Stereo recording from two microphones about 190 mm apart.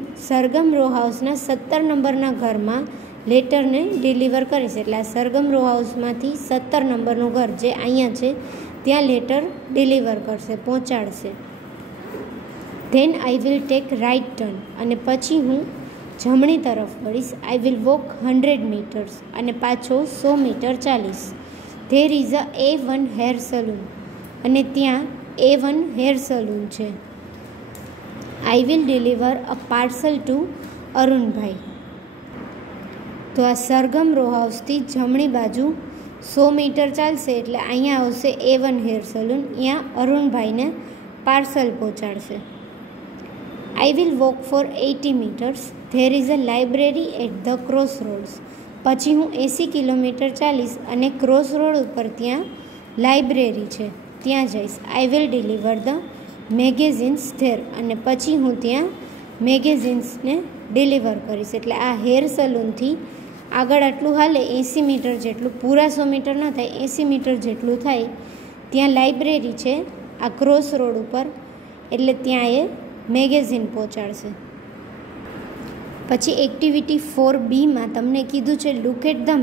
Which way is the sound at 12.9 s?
35° right (ahead or behind).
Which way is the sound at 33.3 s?
35° right (ahead or behind).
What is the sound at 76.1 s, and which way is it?
A woman's voice, 40° right (ahead or behind).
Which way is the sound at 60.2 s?
35° right (ahead or behind).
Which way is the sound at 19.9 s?
35° right (ahead or behind).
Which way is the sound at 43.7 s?
35° right (ahead or behind).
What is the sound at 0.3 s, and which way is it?
A woman's voice, 35° right (ahead or behind).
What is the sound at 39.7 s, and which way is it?
A woman's voice, 35° right (ahead or behind).